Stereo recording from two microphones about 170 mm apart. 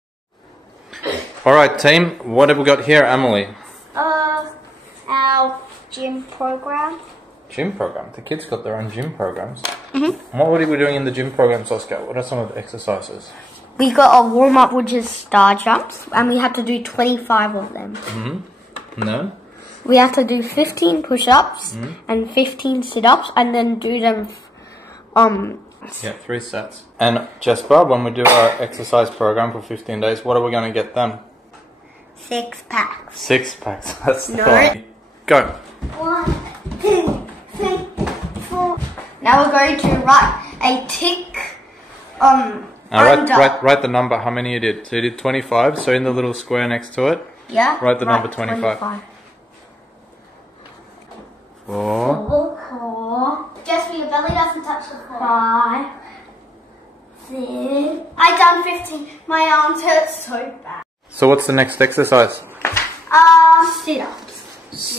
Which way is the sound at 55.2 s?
5° left (ahead or behind).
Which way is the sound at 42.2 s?
Centre (ahead or behind).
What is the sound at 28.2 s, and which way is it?
Speech, 15° right (ahead or behind).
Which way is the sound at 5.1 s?
25° right (ahead or behind).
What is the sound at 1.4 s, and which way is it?
A woman's voice, centre (ahead or behind).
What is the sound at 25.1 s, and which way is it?
A woman's voice, 15° left (ahead or behind).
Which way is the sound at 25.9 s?
5° right (ahead or behind).